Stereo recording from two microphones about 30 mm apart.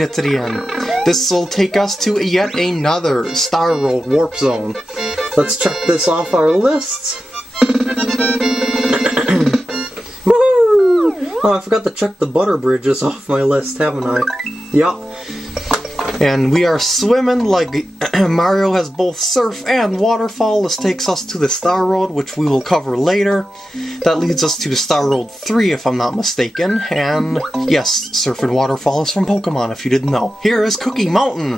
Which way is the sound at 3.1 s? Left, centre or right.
Centre.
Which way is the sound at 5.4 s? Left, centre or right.
Right.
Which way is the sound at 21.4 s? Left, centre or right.
Centre.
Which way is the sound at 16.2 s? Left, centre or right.
Centre.